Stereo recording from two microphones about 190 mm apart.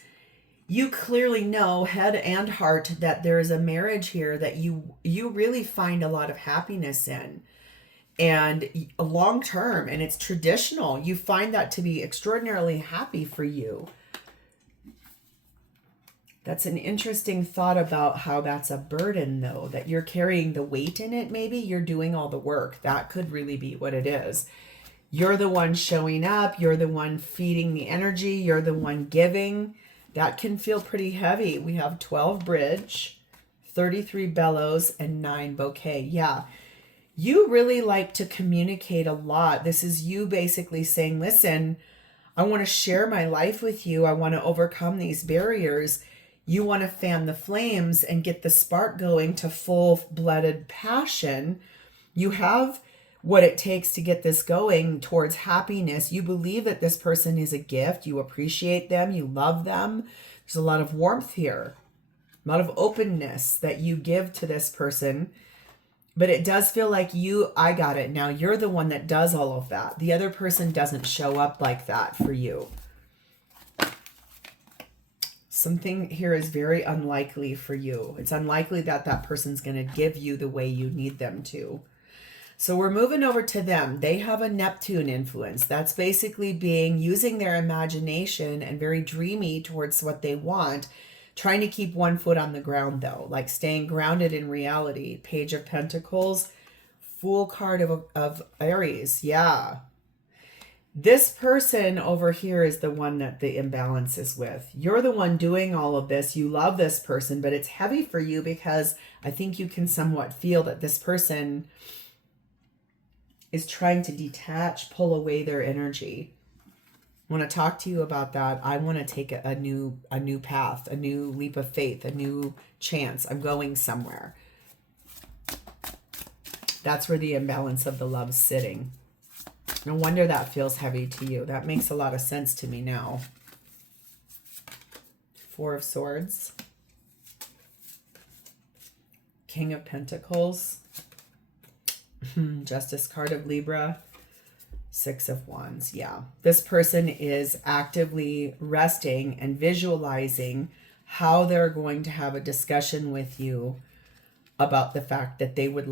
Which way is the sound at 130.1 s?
30° left (ahead or behind).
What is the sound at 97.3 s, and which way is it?
Speech, 35° left (ahead or behind).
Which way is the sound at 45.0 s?
35° left (ahead or behind).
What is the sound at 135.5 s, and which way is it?
Speech, 35° left (ahead or behind).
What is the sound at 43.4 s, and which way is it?
Speech, 35° left (ahead or behind).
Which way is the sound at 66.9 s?
30° left (ahead or behind).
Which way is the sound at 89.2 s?
35° left (ahead or behind).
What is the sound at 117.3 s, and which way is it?
Speech, 35° left (ahead or behind).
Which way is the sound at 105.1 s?
35° left (ahead or behind).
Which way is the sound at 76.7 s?
40° left (ahead or behind).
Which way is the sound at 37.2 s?
35° left (ahead or behind).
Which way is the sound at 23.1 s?
30° left (ahead or behind).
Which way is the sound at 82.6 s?
40° left (ahead or behind).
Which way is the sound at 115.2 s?
30° left (ahead or behind).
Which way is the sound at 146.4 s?
35° left (ahead or behind).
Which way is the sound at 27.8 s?
25° left (ahead or behind).